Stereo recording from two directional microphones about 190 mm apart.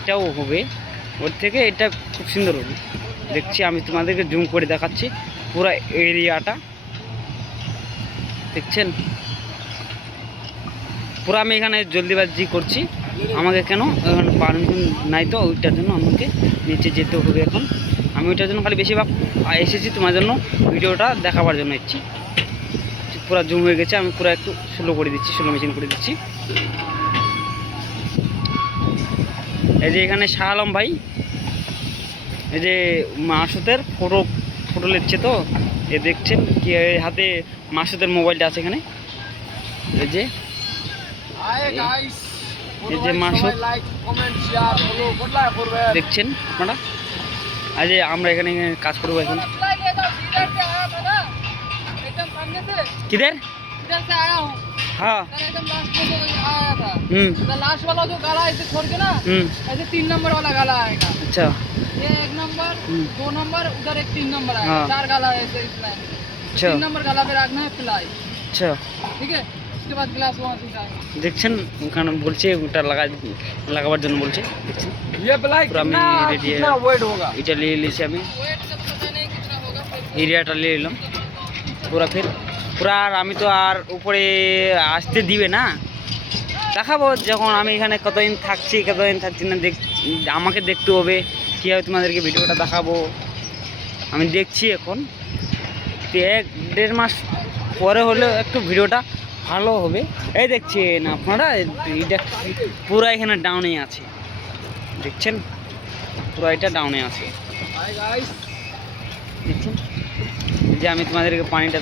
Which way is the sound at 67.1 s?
10° right (ahead or behind).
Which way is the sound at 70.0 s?
15° right (ahead or behind).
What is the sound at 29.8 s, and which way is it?
Speech, 5° right (ahead or behind).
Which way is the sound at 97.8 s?
Centre (ahead or behind).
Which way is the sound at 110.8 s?
5° left (ahead or behind).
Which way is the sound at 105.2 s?
Centre (ahead or behind).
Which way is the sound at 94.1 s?
10° right (ahead or behind).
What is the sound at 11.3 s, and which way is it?
Speech, 5° right (ahead or behind).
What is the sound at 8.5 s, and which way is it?
Speech, 5° right (ahead or behind).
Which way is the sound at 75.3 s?
20° left (ahead or behind).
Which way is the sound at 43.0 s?
Centre (ahead or behind).